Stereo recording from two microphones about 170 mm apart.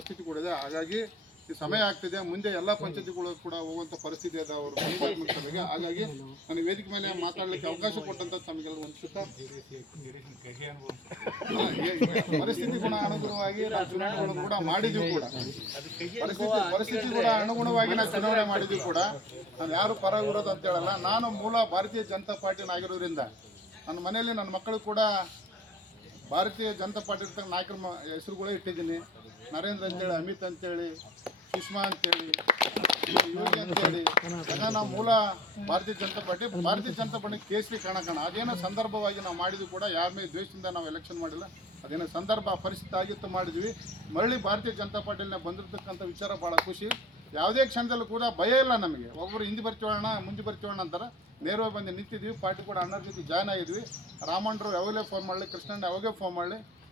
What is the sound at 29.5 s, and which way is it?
A man's voice, 25° right (ahead or behind).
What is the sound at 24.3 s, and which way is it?
A man's voice, 25° right (ahead or behind).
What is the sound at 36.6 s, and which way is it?
A man's voice, 25° right (ahead or behind).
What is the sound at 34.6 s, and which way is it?
A man's voice, 25° right (ahead or behind).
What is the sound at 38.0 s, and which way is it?
Speech, 25° right (ahead or behind).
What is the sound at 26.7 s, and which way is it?
A man's voice, 25° right (ahead or behind).